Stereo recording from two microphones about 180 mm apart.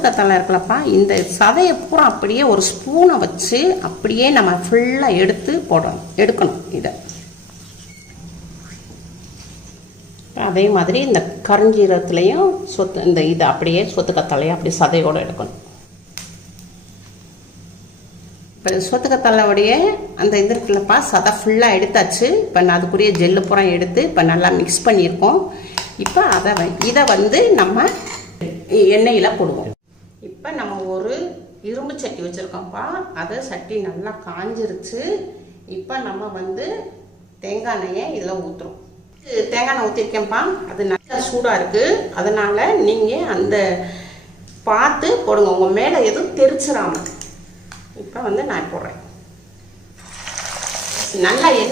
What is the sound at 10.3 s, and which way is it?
A woman's voice, 40° left (ahead or behind).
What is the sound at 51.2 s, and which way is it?
A woman's voice, 5° right (ahead or behind).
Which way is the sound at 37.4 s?
5° right (ahead or behind).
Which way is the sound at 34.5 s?
15° right (ahead or behind).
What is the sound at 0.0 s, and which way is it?
A woman's voice, 60° left (ahead or behind).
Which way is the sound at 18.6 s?
55° left (ahead or behind).